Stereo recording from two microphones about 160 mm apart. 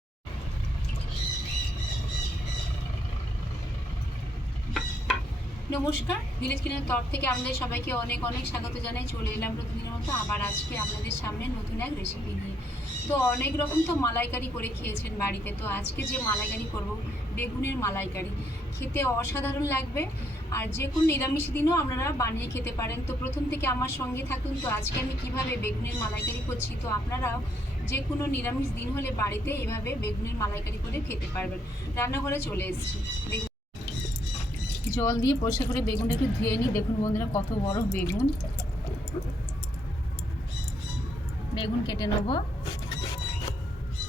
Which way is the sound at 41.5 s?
30° left (ahead or behind).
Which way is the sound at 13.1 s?
15° left (ahead or behind).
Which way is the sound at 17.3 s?
15° left (ahead or behind).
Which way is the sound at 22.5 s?
15° left (ahead or behind).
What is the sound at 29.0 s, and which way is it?
A woman's voice, 15° left (ahead or behind).